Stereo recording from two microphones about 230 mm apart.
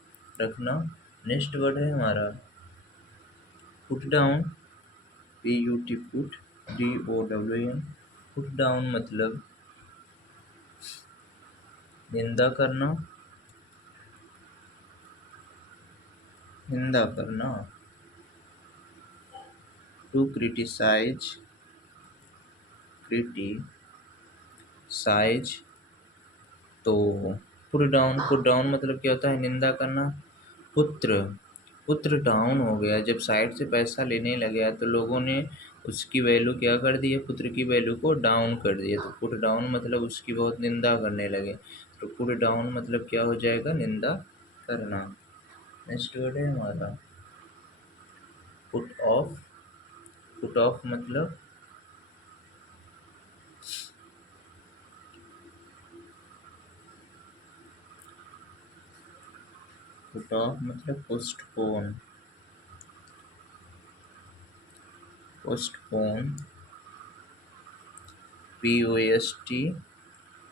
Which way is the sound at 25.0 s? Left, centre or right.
Left.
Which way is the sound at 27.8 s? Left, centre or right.
Left.